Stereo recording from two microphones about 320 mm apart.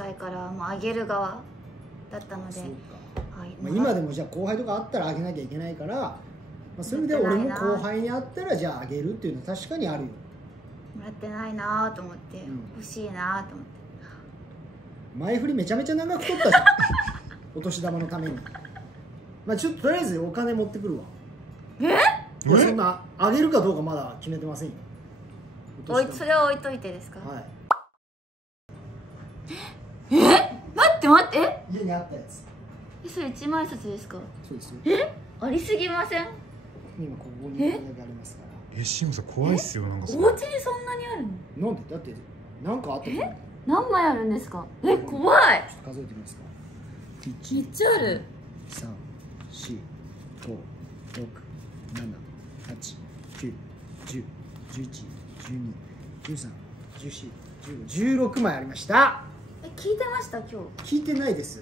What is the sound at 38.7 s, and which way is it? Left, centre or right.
Speech, centre.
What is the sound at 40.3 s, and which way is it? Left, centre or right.
A woman's voice, centre.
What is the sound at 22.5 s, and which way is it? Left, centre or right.
Speech, right.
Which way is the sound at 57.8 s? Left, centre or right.
Centre.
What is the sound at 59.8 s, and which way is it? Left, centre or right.
A woman's voice, centre.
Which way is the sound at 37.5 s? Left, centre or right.
Centre.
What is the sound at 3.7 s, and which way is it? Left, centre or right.
Speech, centre.